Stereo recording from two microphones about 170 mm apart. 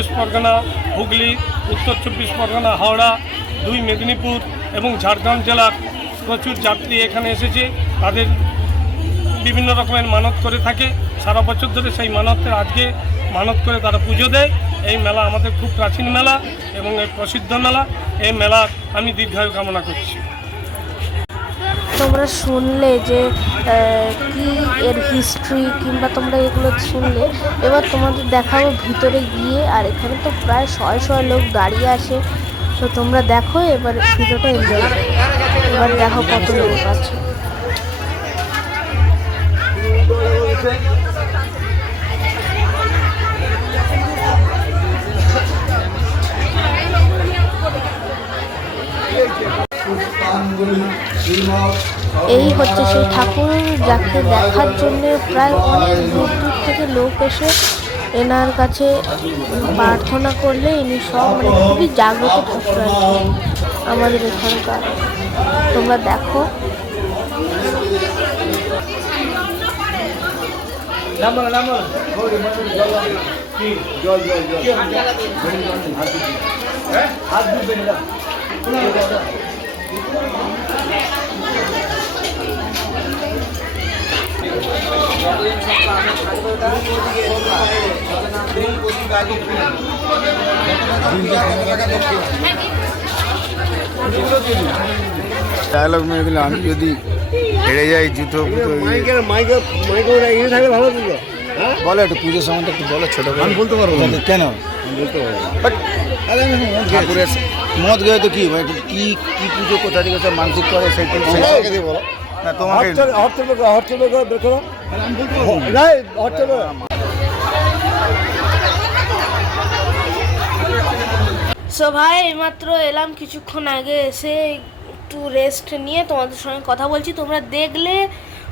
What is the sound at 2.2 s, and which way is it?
Speech, 15° right (ahead or behind).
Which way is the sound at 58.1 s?
Centre (ahead or behind).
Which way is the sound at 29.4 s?
Centre (ahead or behind).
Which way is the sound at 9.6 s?
20° right (ahead or behind).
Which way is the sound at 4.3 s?
20° right (ahead or behind).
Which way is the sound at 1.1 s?
55° right (ahead or behind).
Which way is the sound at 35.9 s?
Centre (ahead or behind).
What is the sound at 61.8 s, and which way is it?
Speech, centre (ahead or behind).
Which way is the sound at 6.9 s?
65° right (ahead or behind).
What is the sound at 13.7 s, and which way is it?
Speech, 15° right (ahead or behind).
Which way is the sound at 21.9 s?
Centre (ahead or behind).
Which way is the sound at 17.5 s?
15° right (ahead or behind).